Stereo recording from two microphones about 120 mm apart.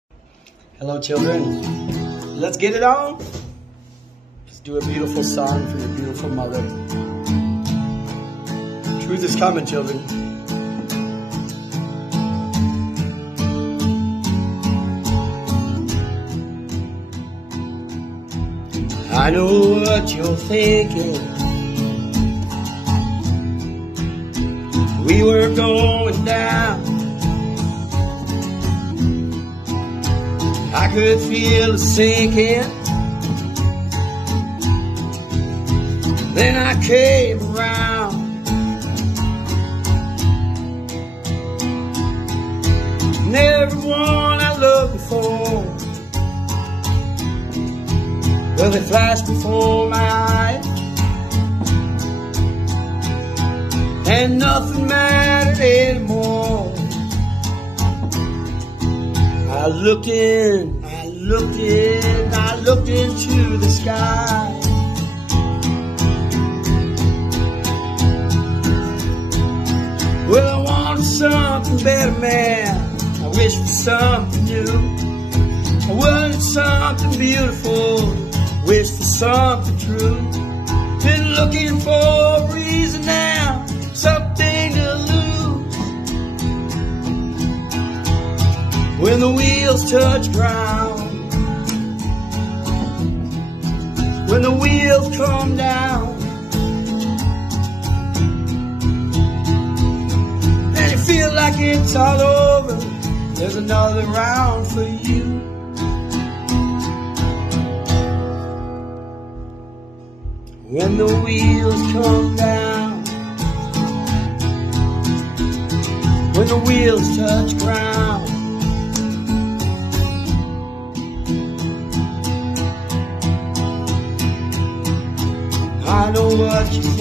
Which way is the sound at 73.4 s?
15° left (ahead or behind).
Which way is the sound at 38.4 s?
25° right (ahead or behind).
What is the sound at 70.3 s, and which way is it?
Music, 5° left (ahead or behind).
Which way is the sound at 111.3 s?
Centre (ahead or behind).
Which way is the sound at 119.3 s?
30° right (ahead or behind).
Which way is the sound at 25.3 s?
10° left (ahead or behind).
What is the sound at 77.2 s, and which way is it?
Music, 20° left (ahead or behind).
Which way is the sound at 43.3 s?
10° left (ahead or behind).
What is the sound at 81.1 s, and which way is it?
Music, 10° left (ahead or behind).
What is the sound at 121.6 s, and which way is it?
Music, 35° right (ahead or behind).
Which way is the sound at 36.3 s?
5° left (ahead or behind).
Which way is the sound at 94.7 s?
15° left (ahead or behind).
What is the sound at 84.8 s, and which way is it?
Music, 10° left (ahead or behind).